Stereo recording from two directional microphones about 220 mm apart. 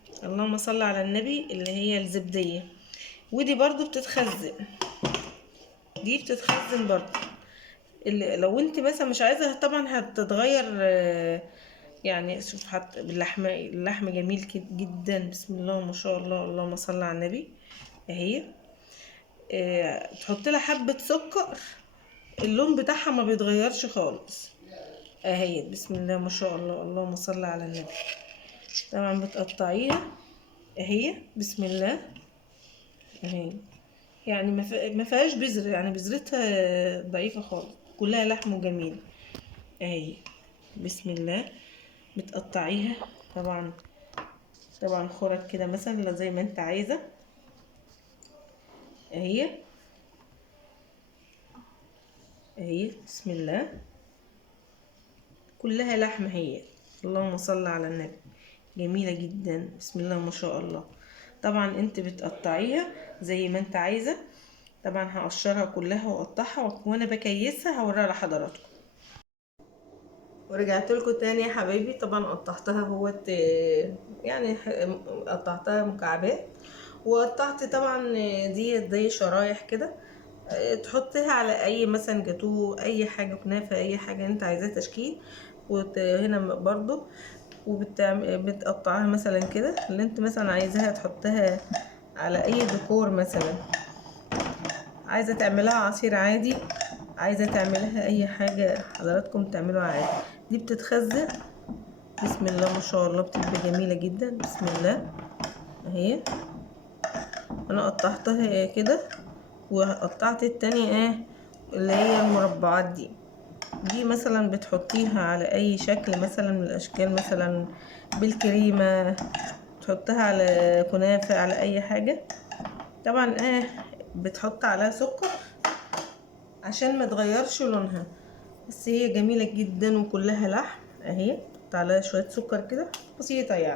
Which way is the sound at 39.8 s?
40° left (ahead or behind).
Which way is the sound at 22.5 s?
45° left (ahead or behind).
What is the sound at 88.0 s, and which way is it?
Speech, 75° left (ahead or behind).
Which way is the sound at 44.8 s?
40° left (ahead or behind).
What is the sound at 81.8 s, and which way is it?
Speech, 90° left.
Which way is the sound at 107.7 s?
85° left.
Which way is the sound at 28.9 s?
40° left (ahead or behind).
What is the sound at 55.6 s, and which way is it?
Speech, 40° left (ahead or behind).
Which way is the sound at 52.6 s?
40° left (ahead or behind).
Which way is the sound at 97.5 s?
90° left.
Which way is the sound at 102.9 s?
85° left.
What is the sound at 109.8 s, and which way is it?
Speech, 85° left.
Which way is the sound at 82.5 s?
55° left (ahead or behind).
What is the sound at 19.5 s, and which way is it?
Speech, 45° left (ahead or behind).